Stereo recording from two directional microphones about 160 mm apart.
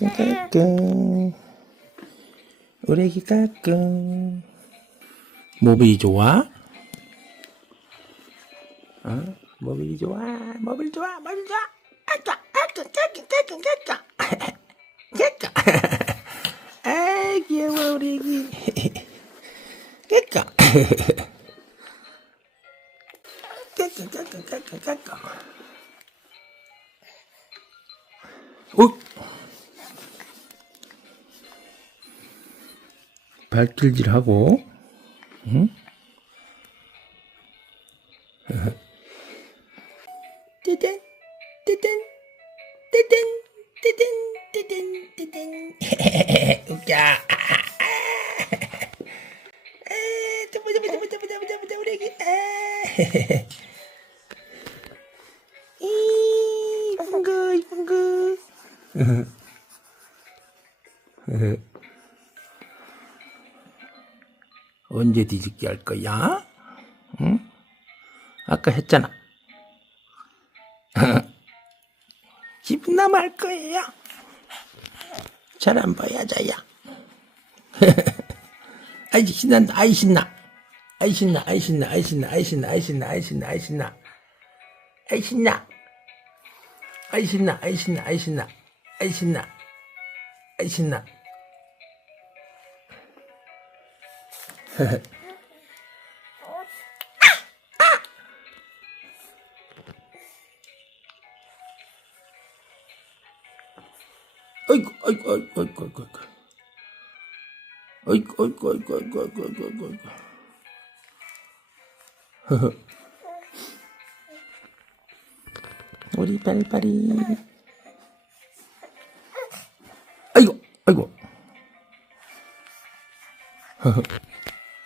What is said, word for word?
까꿍. 우리 애기 까꿍. 모빌이 좋아? 어? 모빌이 좋아? 모빌 좋아? 모빌 좋아? 아까 아까 까꿍 까꿍 까꿍. 까꿍. 아 귀여워 우리 애기. 까꿍. 까꿍 까꿍 까꿍 까꿍. 오! 발길질하고, 응? 띠딘, 띠딘, 띠딘, 띠딘, 띠딘, 띠딘. 웃겨. 또 보자, 보자, 보자, 보자, 보자, 보자, 우리 애기. 이, 이쁜 거, 이쁜 거. 언제 뒤집기 할 거야? 응? 아까 했잖아. 기분 나면 할 거예요. 잘 안 보여줘요. 아이 신난다. 아이 신나. 아이 신나. 아이 신나. 아이 신나. 아이 신나. 아이 신나. 아이 신나. 아이 신나. 아이 신나. 아이 신나. 아이 신나. 아이 신나. 아이 신나. 아이 신나. 아이고 아이고 아이고 아이고 아이고 아이고 아이고 아이고 아이고 아이고 아이고 아이고 우리 빨리빨리. 아이고 아이고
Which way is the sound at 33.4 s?
90° right.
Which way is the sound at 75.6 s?
35° right (ahead or behind).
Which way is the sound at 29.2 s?
30° right (ahead or behind).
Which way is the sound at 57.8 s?
5° left (ahead or behind).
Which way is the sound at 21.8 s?
25° right (ahead or behind).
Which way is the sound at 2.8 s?
75° right (ahead or behind).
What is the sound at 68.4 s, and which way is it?
Speech, 5° right (ahead or behind).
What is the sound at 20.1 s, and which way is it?
Speech, 45° right (ahead or behind).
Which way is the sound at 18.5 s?
45° right (ahead or behind).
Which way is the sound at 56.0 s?
10° right (ahead or behind).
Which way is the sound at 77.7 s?
35° right (ahead or behind).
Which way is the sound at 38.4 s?
65° right (ahead or behind).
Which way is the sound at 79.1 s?
35° right (ahead or behind).